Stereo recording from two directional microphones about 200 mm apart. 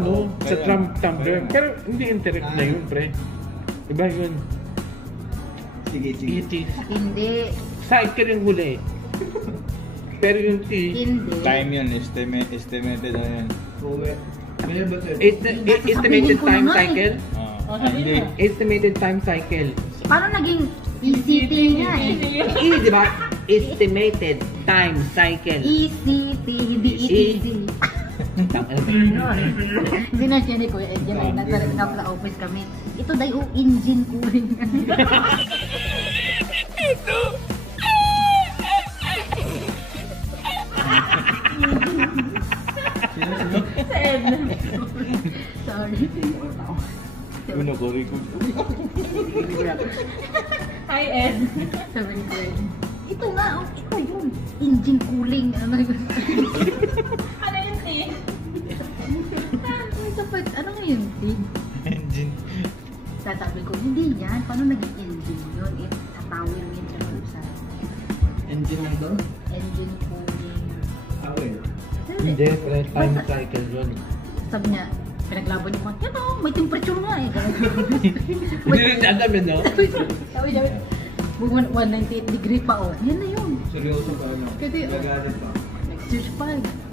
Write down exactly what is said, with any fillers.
No, sa Trump tumbler. Pero hindi internet na yun, pre. Iba yun. Sige, sige. E T. Hindi. Side ka rin huli. Pero yung T. Hindi. Time yun. Estimate, estimated na yun. Estimated time cycle? Hindi. Estimated time cycle. Paano naging E C T nga eh? E, di ba? Estimated time cycle. E C T, hindi E T C. Hindi na siya ni Kuya Edgar ay nasa-office kami. Ito dayo engine cooling. Ito! Sorry. Ano ko rin ko? Hi Ed. Sabi ni Kuya. Ito nga, ito yun. Engine cooling. Ano yun? Ano yun, T? Ano nga yun, T? Engine. Sasabi ko, hindi yan. Paano naging engine yun? Eh, tatawin mo yun sa engine ang doon? Engine cooling. Tawin? Hindi, time cycle yun. Sabi niya, pinaglaban yung mga, yan o, may temperature nga eh. Hindi rin alam yun, no? Sabi niya, one ninety-eight degree pa o. Yan na yun. Seryoso pa ano? Nagalit pa. Nag-search pa.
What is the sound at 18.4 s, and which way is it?
Speech, 40° right (ahead or behind).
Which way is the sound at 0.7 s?
40° right (ahead or behind).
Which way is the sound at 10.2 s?
40° right (ahead or behind).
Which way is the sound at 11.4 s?
30° left (ahead or behind).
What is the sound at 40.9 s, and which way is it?
Music, 40° right (ahead or behind).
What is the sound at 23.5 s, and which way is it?
Speech, 35° right (ahead or behind).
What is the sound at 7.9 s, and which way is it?
Speech, 40° right (ahead or behind).